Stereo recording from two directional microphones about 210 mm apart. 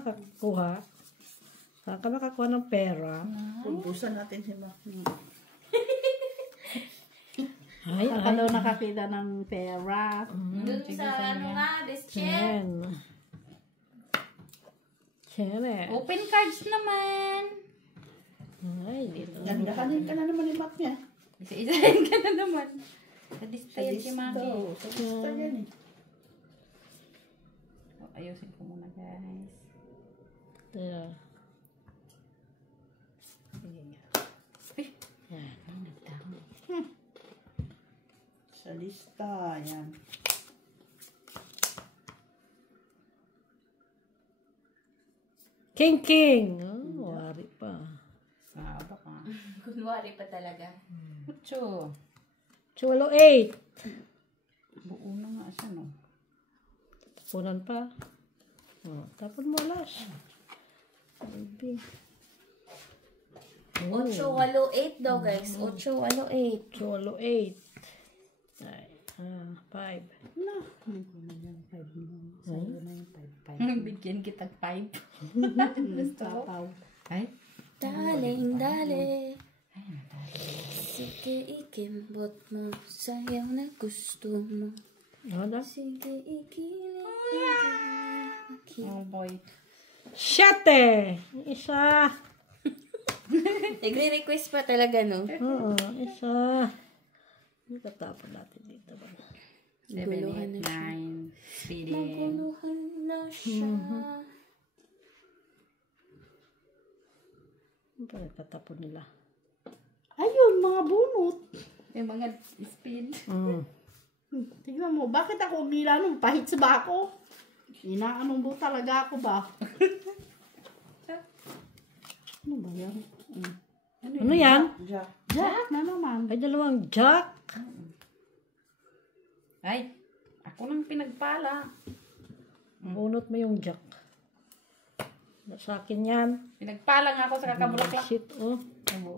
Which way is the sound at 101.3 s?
40° right (ahead or behind).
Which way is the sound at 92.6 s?
50° right (ahead or behind).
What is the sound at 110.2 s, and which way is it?
Speech, 35° left (ahead or behind).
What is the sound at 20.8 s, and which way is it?
Speech, 30° right (ahead or behind).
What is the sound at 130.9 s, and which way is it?
A woman's voice, 35° right (ahead or behind).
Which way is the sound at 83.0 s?
45° right (ahead or behind).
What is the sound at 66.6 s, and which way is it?
Speech, 35° left (ahead or behind).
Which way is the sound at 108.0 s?
35° left (ahead or behind).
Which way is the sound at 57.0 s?
35° left (ahead or behind).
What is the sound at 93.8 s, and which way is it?
A woman's voice, 55° right (ahead or behind).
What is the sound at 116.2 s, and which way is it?
Speech, 35° left (ahead or behind).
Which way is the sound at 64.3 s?
50° right (ahead or behind).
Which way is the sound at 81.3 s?
50° right (ahead or behind).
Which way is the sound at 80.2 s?
35° left (ahead or behind).